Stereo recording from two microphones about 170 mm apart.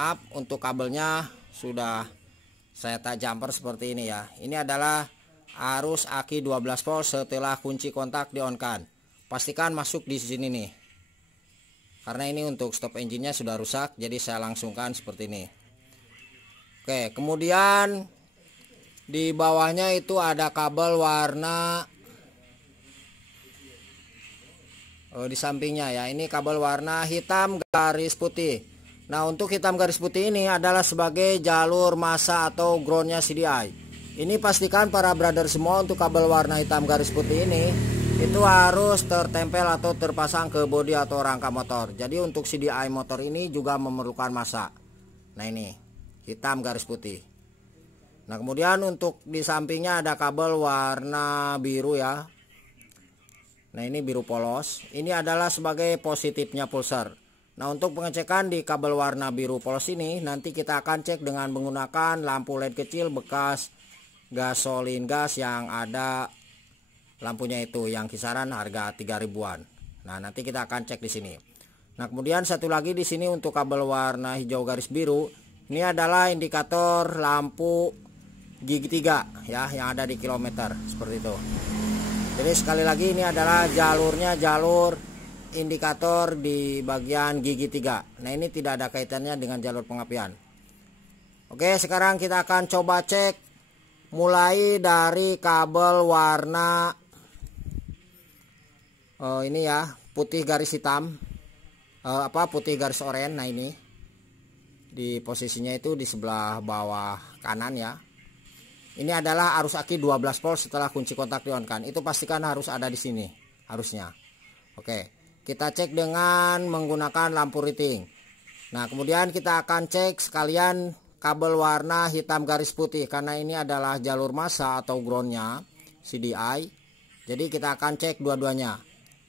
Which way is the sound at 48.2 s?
10° left (ahead or behind).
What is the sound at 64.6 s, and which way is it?
Speech, 15° left (ahead or behind).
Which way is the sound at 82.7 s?
15° left (ahead or behind).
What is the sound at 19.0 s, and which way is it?
Speech, centre (ahead or behind).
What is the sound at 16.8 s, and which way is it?
Speech, 5° right (ahead or behind).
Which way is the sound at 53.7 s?
10° left (ahead or behind).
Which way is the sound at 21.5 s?
5° left (ahead or behind).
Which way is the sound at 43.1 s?
15° left (ahead or behind).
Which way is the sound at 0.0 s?
Centre (ahead or behind).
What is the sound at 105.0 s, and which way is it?
Speech, 20° left (ahead or behind).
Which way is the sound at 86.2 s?
15° left (ahead or behind).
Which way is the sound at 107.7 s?
20° left (ahead or behind).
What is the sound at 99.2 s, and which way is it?
Speech, 15° left (ahead or behind).